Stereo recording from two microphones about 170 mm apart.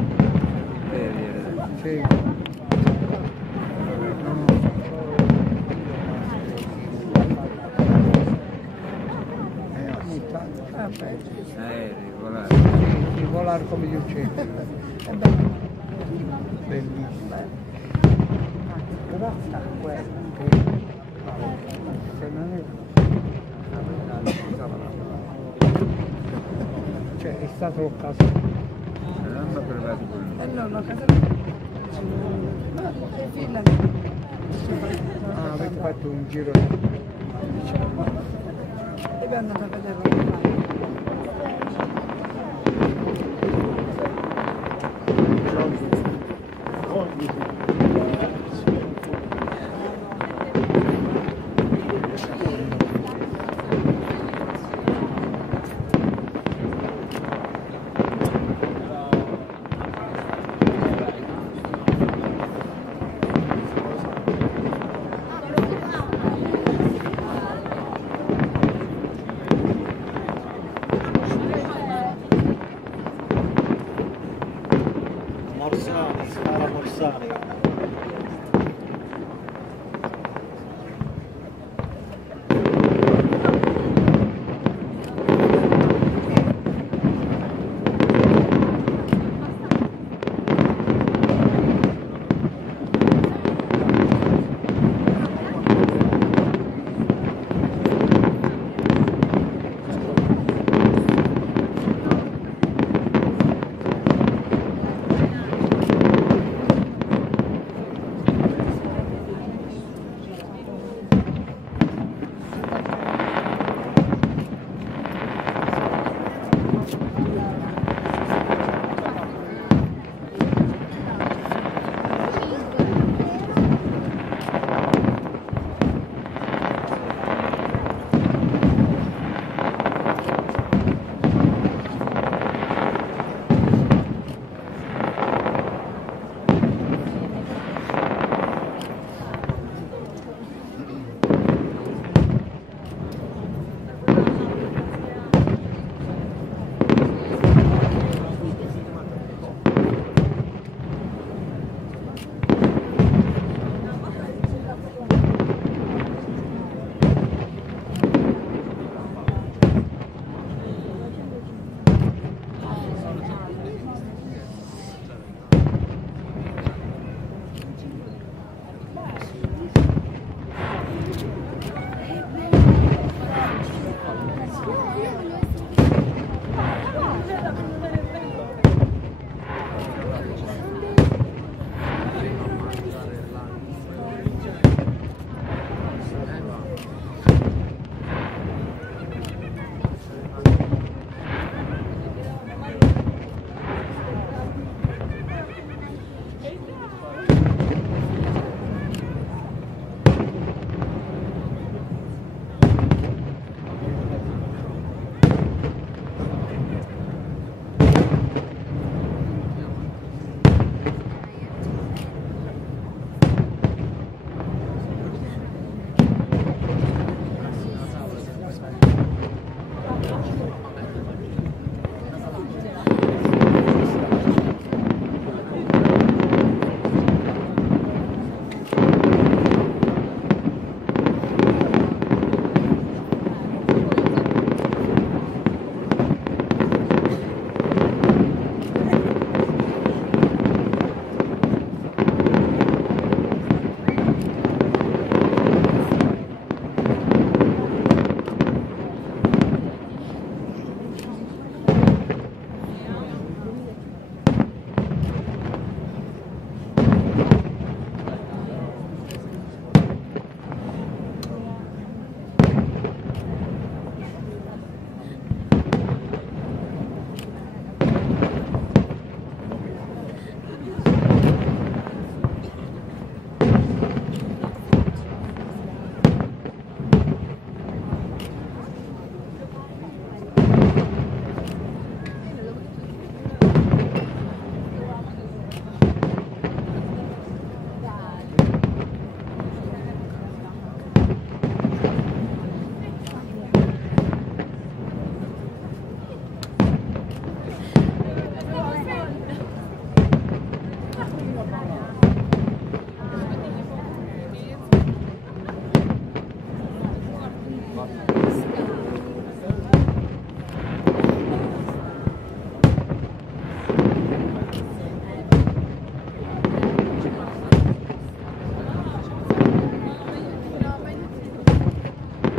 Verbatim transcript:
Vedi, sì. Aerei, volare. Sì, sì, volare come gli uccelli. È bello. Bellissimo. Però sta quello che se non è cioè è stato l'occasione. Non hanno provato quello. Eh no, l'occasione. Ah, avete fatto un giro. E poi andate a vedere come fa. Morsani, Scala Morsani.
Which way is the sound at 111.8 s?
Centre (ahead or behind).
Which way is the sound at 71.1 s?
Centre (ahead or behind).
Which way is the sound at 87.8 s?
5° right (ahead or behind).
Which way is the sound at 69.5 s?
Centre (ahead or behind).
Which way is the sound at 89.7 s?
Centre (ahead or behind).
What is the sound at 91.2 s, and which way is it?
Fireworks, 5° right (ahead or behind).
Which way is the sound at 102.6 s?
5° right (ahead or behind).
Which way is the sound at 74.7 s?
5° right (ahead or behind).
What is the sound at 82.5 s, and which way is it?
Fireworks, centre (ahead or behind).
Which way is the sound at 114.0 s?
Centre (ahead or behind).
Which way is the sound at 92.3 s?
5° right (ahead or behind).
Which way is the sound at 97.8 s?
Centre (ahead or behind).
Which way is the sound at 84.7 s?
5° right (ahead or behind).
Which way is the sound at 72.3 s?
5° right (ahead or behind).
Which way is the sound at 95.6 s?
5° right (ahead or behind).